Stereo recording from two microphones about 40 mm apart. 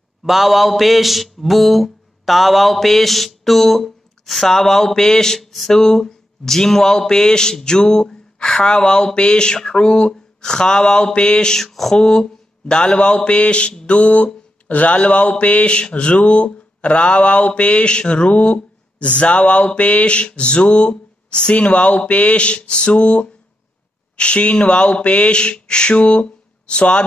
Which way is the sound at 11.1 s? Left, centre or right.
Left.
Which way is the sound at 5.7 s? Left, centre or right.
Centre.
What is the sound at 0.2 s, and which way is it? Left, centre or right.
Mantra, centre.